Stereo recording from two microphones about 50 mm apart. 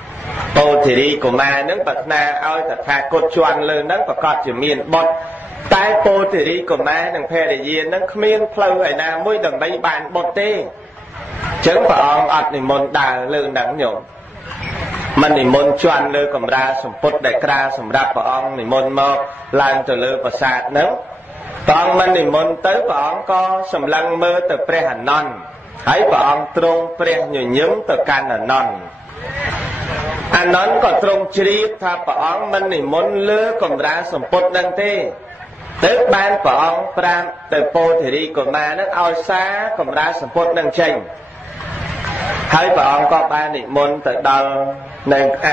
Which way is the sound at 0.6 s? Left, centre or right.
Right.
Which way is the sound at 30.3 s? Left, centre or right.
Right.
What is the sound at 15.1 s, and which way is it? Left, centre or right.
A man's voice, right.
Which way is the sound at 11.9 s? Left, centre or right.
Right.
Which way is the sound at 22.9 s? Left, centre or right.
Right.